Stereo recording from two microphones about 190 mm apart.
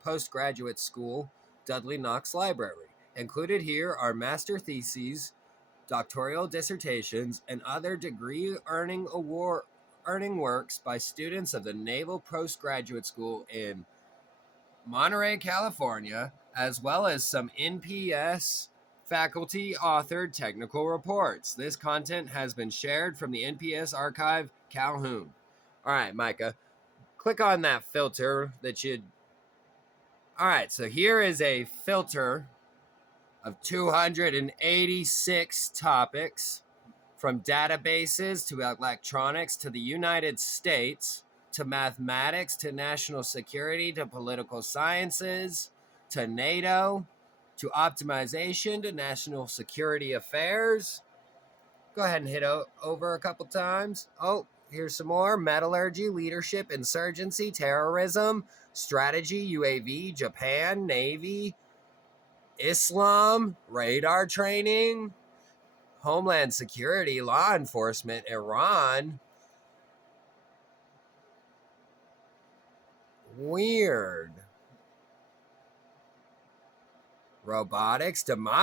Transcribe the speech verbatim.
postgraduate school, Dudley Knox Library. Included here are master theses, doctoral dissertations, and other degree-earning award earning works by students of the Naval Postgraduate School in Monterey, California, as well as some N P S faculty-authored technical reports. This content has been shared from the N P S archive, Calhoun. All right, Micah, click on that filter that should... All right, so here is a filter of two hundred eighty-six topics, from databases to electronics to the United States to mathematics to national security to political sciences to NATO to optimization to national security affairs. Go ahead and hit o- over a couple times. Oh, here's some more. Metallurgy, leadership, insurgency, terrorism, strategy, U A V, Japan, Navy, Islam, radar training, Homeland Security, law enforcement, Iran. Weird. Robotics, democracy.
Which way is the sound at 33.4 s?
15° right (ahead or behind).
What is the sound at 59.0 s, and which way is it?
Speech, 15° right (ahead or behind).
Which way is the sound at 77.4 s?
15° right (ahead or behind).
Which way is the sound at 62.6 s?
15° right (ahead or behind).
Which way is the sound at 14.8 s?
5° right (ahead or behind).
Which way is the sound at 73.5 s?
20° right (ahead or behind).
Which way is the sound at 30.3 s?
10° right (ahead or behind).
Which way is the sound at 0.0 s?
15° right (ahead or behind).